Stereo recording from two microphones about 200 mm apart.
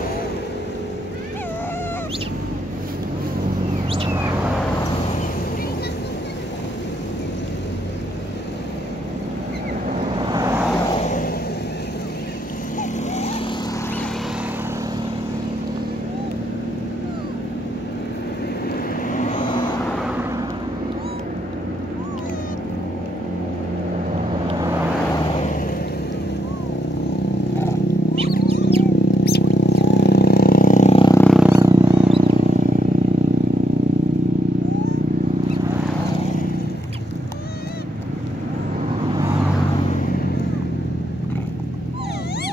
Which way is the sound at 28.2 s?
55° left (ahead or behind).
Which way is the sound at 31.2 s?
Centre (ahead or behind).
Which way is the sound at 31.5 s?
15° right (ahead or behind).